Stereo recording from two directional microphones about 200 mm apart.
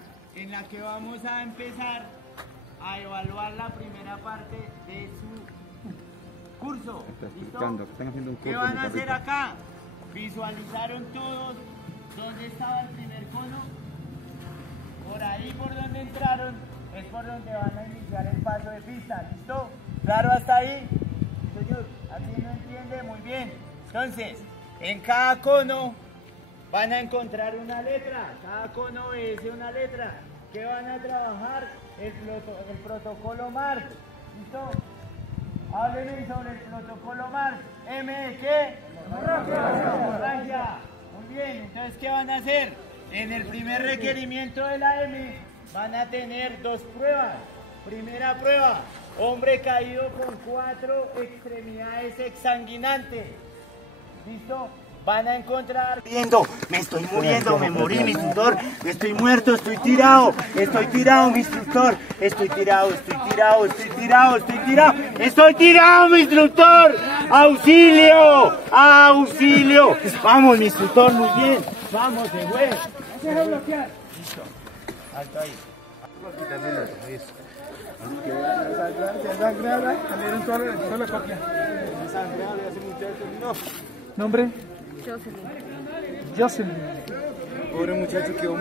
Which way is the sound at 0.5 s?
25° left (ahead or behind).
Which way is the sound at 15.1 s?
40° left (ahead or behind).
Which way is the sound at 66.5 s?
Centre (ahead or behind).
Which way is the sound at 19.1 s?
Centre (ahead or behind).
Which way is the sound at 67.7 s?
Centre (ahead or behind).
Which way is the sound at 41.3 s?
20° left (ahead or behind).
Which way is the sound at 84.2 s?
20° right (ahead or behind).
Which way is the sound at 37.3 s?
10° right (ahead or behind).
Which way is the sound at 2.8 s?
10° left (ahead or behind).